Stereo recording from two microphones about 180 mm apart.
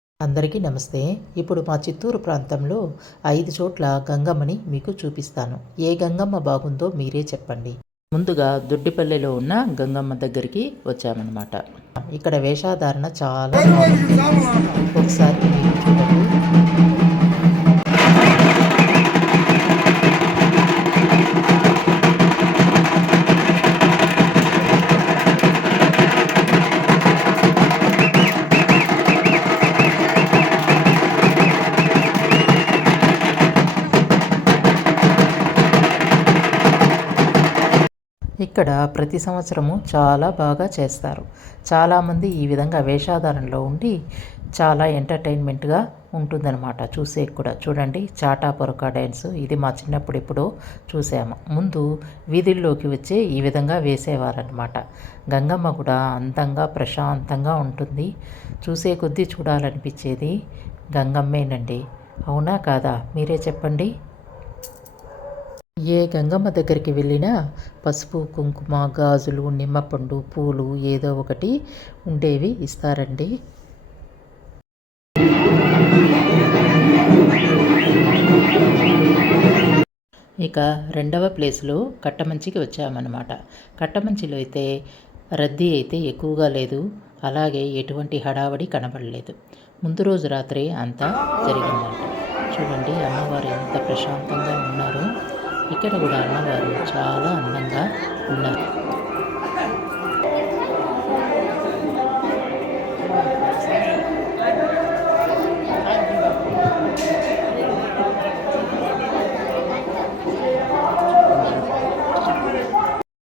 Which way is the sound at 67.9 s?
20° left (ahead or behind).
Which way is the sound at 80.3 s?
10° left (ahead or behind).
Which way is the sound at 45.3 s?
10° left (ahead or behind).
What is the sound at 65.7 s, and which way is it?
A woman's voice, 20° left (ahead or behind).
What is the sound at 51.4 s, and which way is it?
A woman's voice, 5° left (ahead or behind).